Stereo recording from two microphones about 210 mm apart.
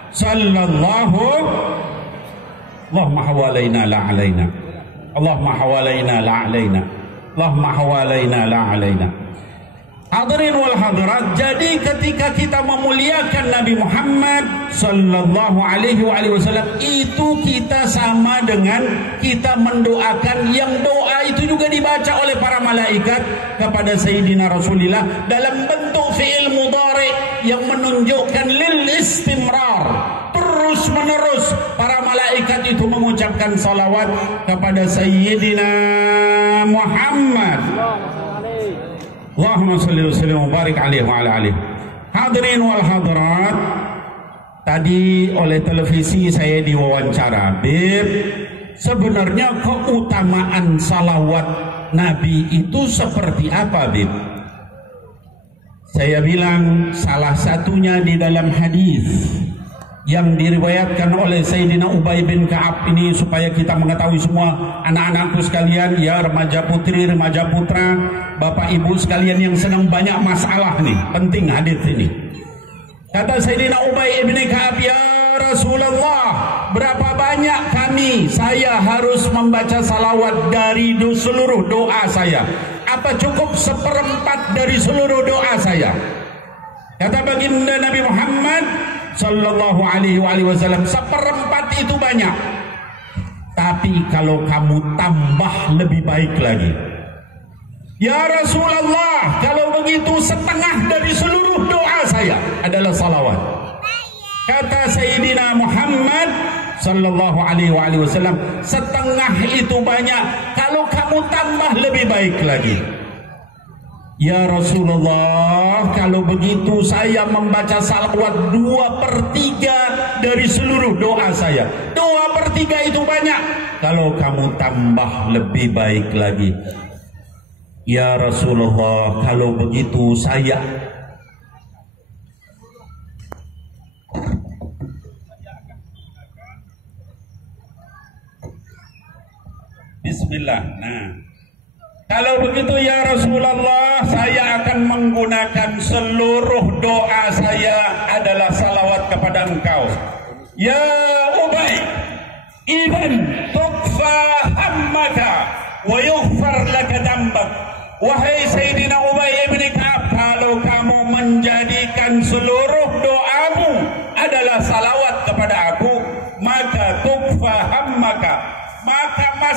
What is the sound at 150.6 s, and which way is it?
Male singing, 45° right (ahead or behind).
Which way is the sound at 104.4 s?
45° right (ahead or behind).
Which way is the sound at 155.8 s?
45° right (ahead or behind).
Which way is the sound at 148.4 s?
45° right (ahead or behind).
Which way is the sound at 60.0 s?
45° right (ahead or behind).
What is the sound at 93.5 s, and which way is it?
A man's voice, 45° right (ahead or behind).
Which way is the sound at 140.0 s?
45° right (ahead or behind).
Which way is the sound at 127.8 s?
45° right (ahead or behind).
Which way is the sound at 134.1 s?
45° right (ahead or behind).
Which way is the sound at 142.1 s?
50° right (ahead or behind).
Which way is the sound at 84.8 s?
45° right (ahead or behind).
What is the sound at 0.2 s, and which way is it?
A man's voice, 45° right (ahead or behind).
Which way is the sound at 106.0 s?
45° right (ahead or behind).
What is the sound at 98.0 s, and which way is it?
A man's voice, 45° right (ahead or behind).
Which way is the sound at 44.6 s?
45° right (ahead or behind).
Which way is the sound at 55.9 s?
45° right (ahead or behind).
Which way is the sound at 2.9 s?
45° right (ahead or behind).